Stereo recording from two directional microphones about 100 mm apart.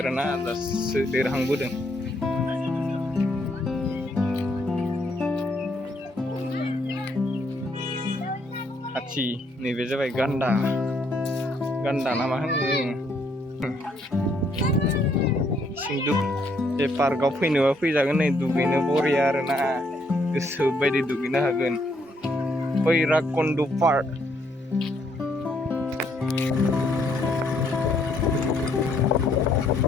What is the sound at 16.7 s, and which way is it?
Speech, 25° right (ahead or behind).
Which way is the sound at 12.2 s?
10° right (ahead or behind).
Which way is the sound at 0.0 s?
10° right (ahead or behind).